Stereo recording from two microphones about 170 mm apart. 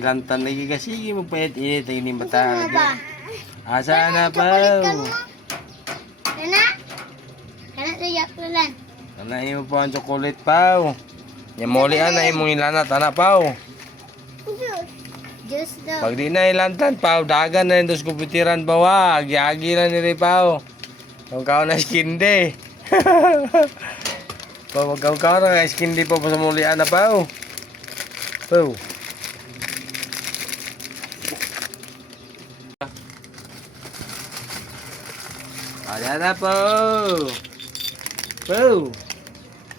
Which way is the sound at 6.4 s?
20° right (ahead or behind).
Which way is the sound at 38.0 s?
25° right (ahead or behind).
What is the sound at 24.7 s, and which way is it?
Speech, 20° left (ahead or behind).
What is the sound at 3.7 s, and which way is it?
Speech, 40° left (ahead or behind).